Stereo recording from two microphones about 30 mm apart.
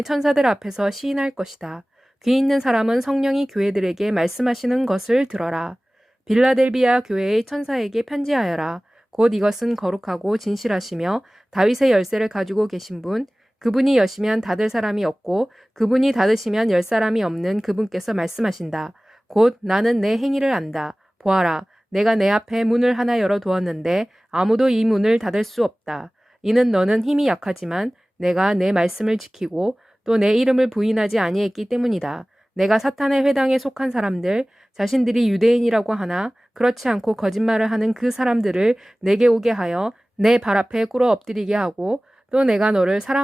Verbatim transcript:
천사들 앞에서 시인할 것이다. 귀 있는 사람은 성령이 교회들에게 말씀하시는 것을 들어라. 빌라델비아 교회의 천사에게 편지하여라. 곧 이것은 거룩하고 진실하시며 다윗의 열쇠를 가지고 계신 분, 그분이 여시면 닫을 사람이 없고 그분이 닫으시면 열 사람이 없는 그분께서 말씀하신다. 곧 나는 내 행위를 안다. 보아라, 내가 내 앞에 문을 하나 열어두었는데 아무도 이 문을 닫을 수 없다. 이는 너는 힘이 약하지만 내가 내 말씀을 지키고 또 내 이름을 부인하지 아니했기 때문이다. 내가 사탄의 회당에 속한 사람들, 자신들이 유대인이라고 하나 그렇지 않고 거짓말을 하는 그 사람들을 내게 오게 하여 내 발 앞에 꿇어 엎드리게 하고 또 내가 너를 사랑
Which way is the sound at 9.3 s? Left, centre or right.
Centre.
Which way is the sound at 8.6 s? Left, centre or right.
Right.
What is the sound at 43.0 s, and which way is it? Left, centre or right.
Speech, right.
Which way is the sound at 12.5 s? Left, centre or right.
Centre.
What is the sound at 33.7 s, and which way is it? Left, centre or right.
Speech, right.